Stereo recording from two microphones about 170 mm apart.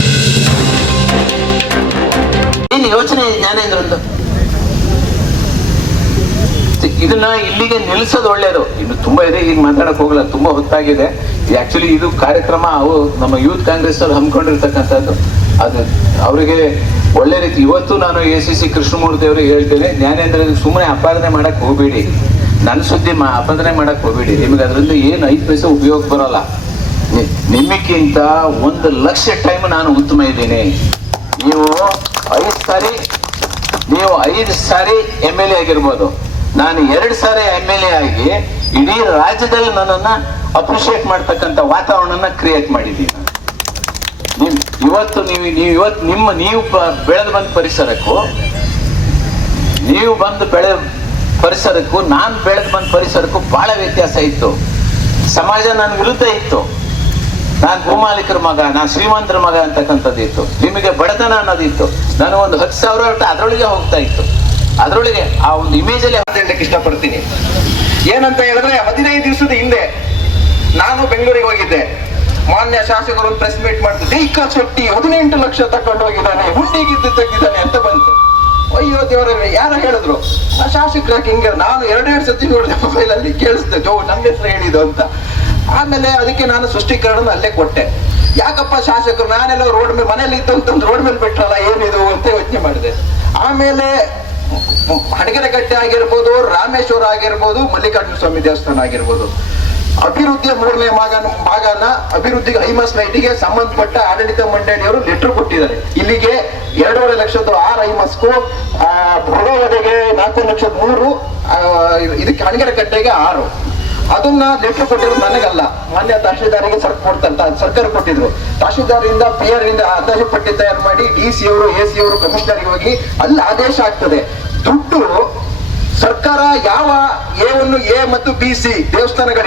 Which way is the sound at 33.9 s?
20° left (ahead or behind).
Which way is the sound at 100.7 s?
40° left (ahead or behind).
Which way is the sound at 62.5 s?
15° left (ahead or behind).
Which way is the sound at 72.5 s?
40° left (ahead or behind).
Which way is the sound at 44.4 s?
15° left (ahead or behind).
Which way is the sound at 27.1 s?
20° left (ahead or behind).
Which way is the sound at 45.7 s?
15° left (ahead or behind).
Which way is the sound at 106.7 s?
40° left (ahead or behind).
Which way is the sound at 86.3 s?
40° left (ahead or behind).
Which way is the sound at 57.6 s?
15° left (ahead or behind).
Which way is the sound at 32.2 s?
15° left (ahead or behind).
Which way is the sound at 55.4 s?
15° left (ahead or behind).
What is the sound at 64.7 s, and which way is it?
A man's voice, 15° left (ahead or behind).